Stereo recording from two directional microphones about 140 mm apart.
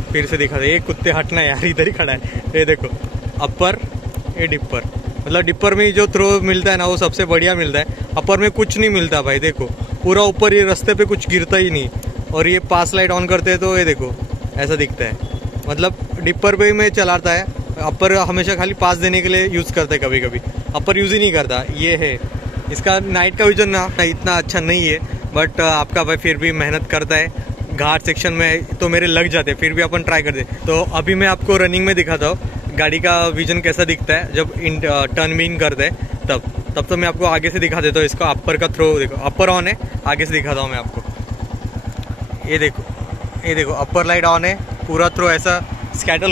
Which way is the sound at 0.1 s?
30° right (ahead or behind).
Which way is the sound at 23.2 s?
35° right (ahead or behind).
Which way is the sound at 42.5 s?
Centre (ahead or behind).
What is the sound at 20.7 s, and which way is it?
Speech, 35° right (ahead or behind).